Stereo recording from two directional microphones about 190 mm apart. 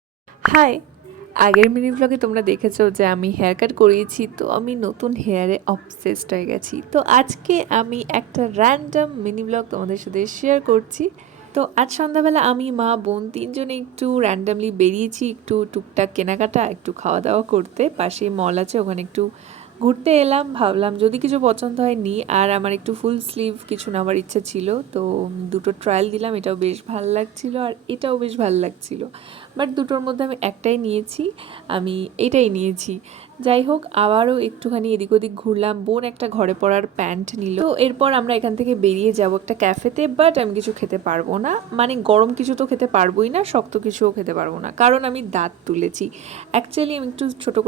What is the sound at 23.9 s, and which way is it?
A woman's voice, 35° right (ahead or behind).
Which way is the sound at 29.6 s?
25° right (ahead or behind).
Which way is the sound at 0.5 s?
45° right (ahead or behind).